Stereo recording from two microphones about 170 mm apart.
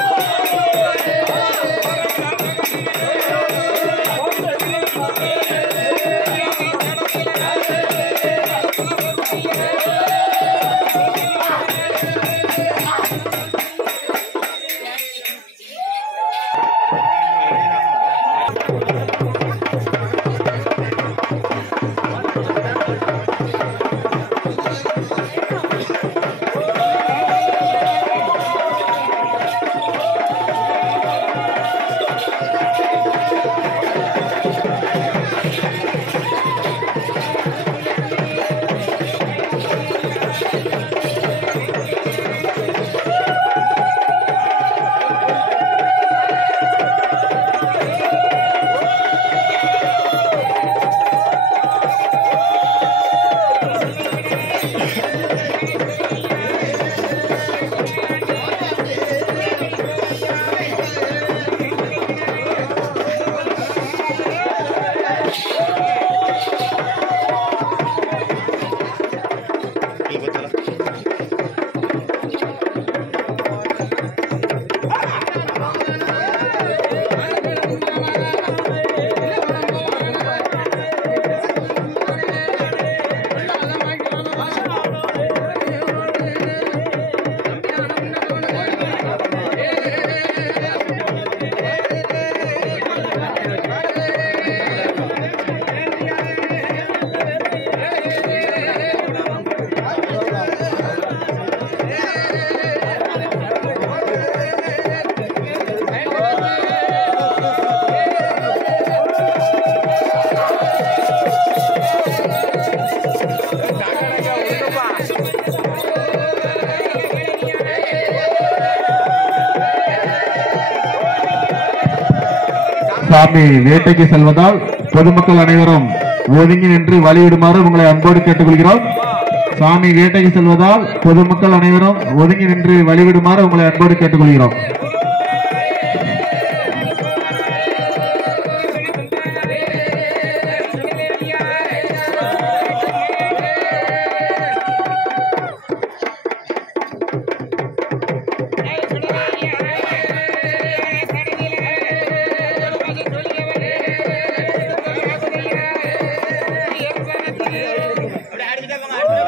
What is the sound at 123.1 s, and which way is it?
A man's voice, 20° right (ahead or behind).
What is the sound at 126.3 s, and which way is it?
A man's voice, 20° right (ahead or behind).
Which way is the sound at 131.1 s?
25° right (ahead or behind).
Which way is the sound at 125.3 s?
10° right (ahead or behind).